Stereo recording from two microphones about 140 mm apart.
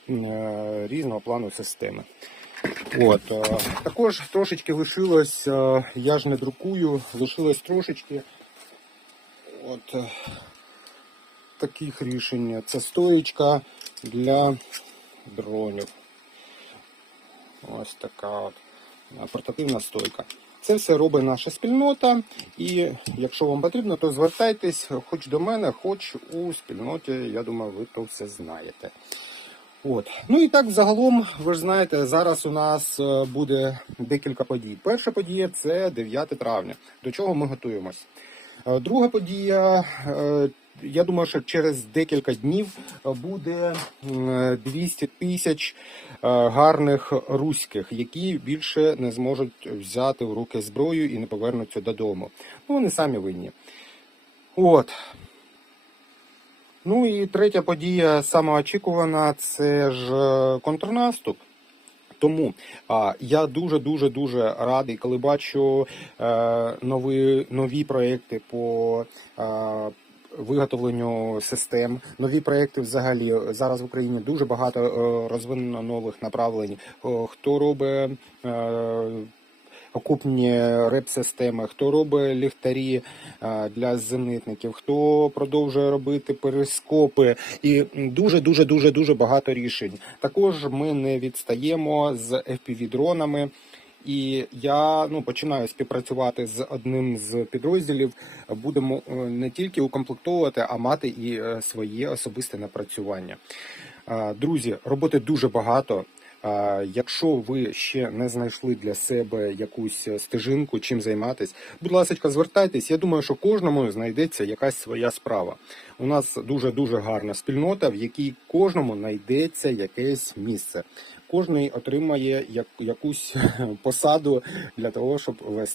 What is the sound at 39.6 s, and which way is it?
Speech, 35° right (ahead or behind).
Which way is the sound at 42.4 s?
5° left (ahead or behind).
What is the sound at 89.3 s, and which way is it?
A man's voice, 15° right (ahead or behind).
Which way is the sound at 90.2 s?
15° left (ahead or behind).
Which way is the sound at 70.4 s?
Centre (ahead or behind).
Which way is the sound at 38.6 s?
45° right (ahead or behind).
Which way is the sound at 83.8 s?
5° right (ahead or behind).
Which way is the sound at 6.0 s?
35° right (ahead or behind).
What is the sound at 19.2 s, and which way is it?
Speech, 50° right (ahead or behind).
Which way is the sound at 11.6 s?
15° right (ahead or behind).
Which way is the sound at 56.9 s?
15° right (ahead or behind).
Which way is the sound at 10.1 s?
45° right (ahead or behind).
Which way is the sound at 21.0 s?
50° right (ahead or behind).